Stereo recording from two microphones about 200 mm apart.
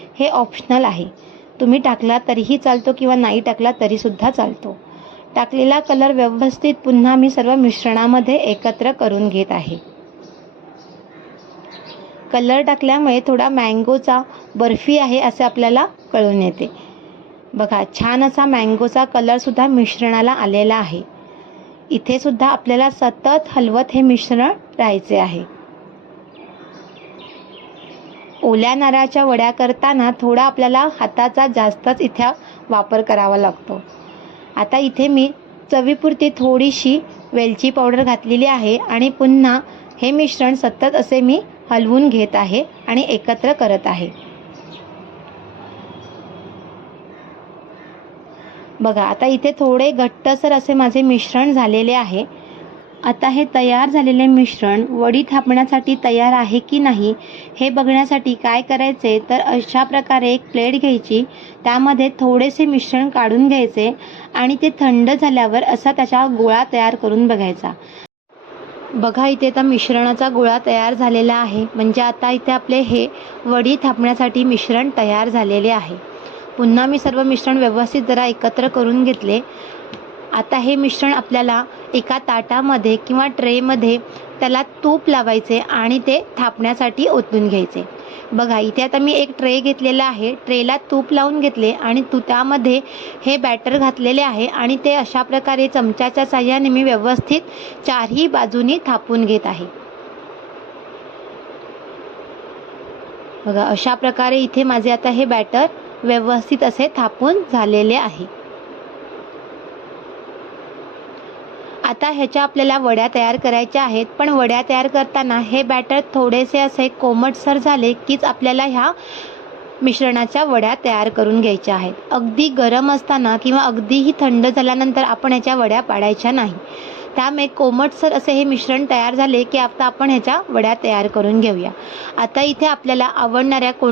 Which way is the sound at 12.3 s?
40° right (ahead or behind).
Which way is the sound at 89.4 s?
40° right (ahead or behind).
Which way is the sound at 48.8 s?
40° right (ahead or behind).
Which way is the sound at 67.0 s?
35° right (ahead or behind).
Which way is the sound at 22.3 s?
40° right (ahead or behind).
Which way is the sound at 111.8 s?
35° right (ahead or behind).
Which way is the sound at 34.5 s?
40° right (ahead or behind).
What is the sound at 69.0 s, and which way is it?
Speech, 35° right (ahead or behind).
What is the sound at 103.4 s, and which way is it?
Speech, 35° right (ahead or behind).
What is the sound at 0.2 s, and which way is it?
A woman's voice, 35° right (ahead or behind).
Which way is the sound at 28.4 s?
40° right (ahead or behind).